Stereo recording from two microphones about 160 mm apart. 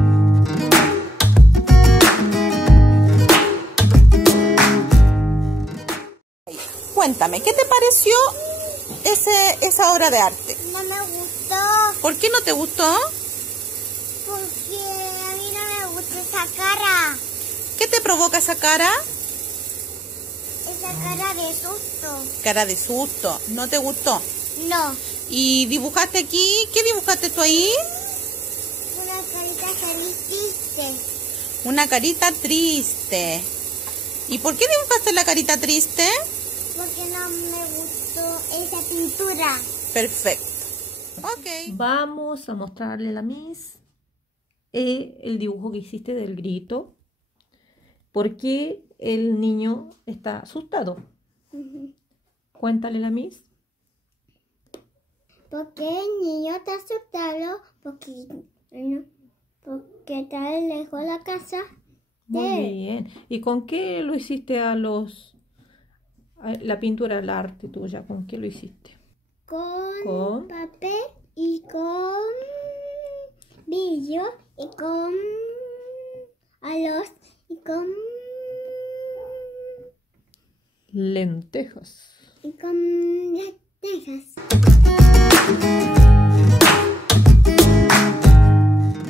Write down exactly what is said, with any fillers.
Cuéntame, ¿qué te pareció ese, esa obra de arte? No me gustó. ¿Por qué no te gustó? Porque a mí no me gusta esa cara. ¿Qué te provoca esa cara? Esa cara de susto. Cara de susto. ¿No te gustó? No. ¿Y dibujaste aquí? ¿Qué dibujaste tú ahí? Una carita triste. Una carita triste. ¿Y por qué dibujaste la carita triste? Porque no me gustó esa pintura. Perfecto. Ok. Vamos a mostrarle a la Miss eh, el dibujo que hiciste del grito. ¿Por qué el niño está asustado? Uh-huh. Cuéntale a la Miss. Porque el niño está asustado porque, no, porque está lejos de la casa. Muy de bien. ¿Y con qué lo hiciste a los... la pintura, el arte tuya? ¿Con qué lo hiciste? Con, con papel y con vidrio y con arroz y con lentejas. Y con lentejas.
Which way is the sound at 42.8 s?
25° left (ahead or behind).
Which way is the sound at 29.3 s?
15° left (ahead or behind).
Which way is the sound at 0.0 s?
Centre (ahead or behind).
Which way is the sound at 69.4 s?
45° left (ahead or behind).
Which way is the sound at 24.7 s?
5° left (ahead or behind).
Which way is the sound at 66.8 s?
35° left (ahead or behind).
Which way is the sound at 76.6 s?
40° left (ahead or behind).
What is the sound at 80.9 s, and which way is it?
Speech, 35° left (ahead or behind).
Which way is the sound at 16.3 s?
5° left (ahead or behind).